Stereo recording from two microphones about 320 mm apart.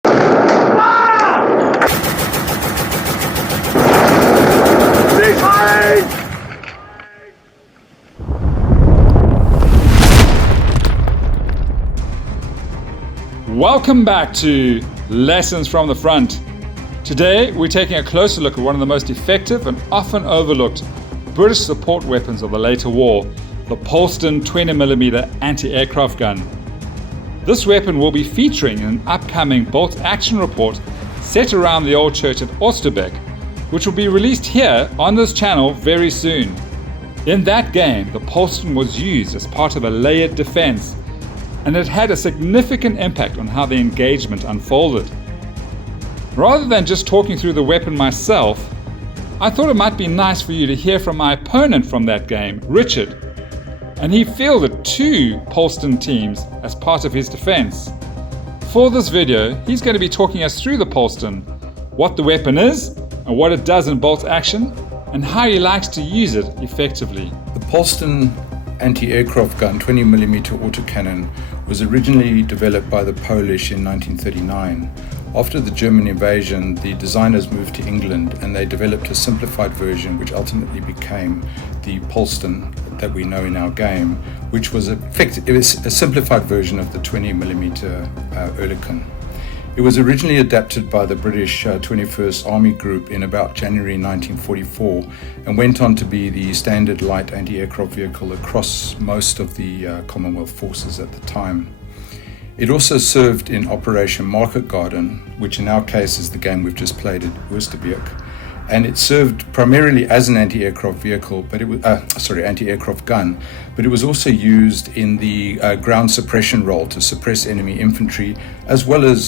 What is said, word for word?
Welcome back to Lessons from the Front. Today we're taking a closer look at one of the most effective and often overlooked British support weapons of the later war, the Polston twenty millimeter anti-aircraft gun. This weapon will be featuring in an upcoming bolt action report set around the old church at Oosterbeek, which will be released here on this channel very soon. In that game, the Polston was used as part of a layered defense, and it had a significant impact on how the engagement unfolded. Rather than just talking through the weapon myself, I thought it might be nice for you to hear from my opponent from that game, Richard, and he fielded two Polston teams as part of his defense. For this video, he's going to be talking us through the Polston, what the weapon is and what it does in bolt action, and how he likes to use it effectively. The Polston anti-aircraft gun twenty millimeter autocannon was originally developed by the Polish in nineteen thirty-nine. After the German invasion, the designers moved to England and they developed a simplified version which ultimately became the Polston that we know in our game, which was a, it was a simplified version of the twenty millimeter uh, Oerlikon. It was originally adapted by the British uh, twenty-first Army Group in about January nineteen forty-four and went on to be the standard light anti-aircraft vehicle across most of the uh, Commonwealth forces at the time. It also served in Operation Market Garden, which in our case is the game we've just played at Oosterbeek, and it served primarily as an anti-aircraft vehicle, but it was uh, sorry, anti-aircraft gun, but it was also used in the uh, ground suppression role to suppress enemy infantry, as well as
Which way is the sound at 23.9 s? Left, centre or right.
Centre.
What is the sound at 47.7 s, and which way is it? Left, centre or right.
A man's voice, centre.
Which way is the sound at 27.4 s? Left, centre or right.
Centre.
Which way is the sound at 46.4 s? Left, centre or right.
Centre.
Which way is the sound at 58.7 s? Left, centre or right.
Centre.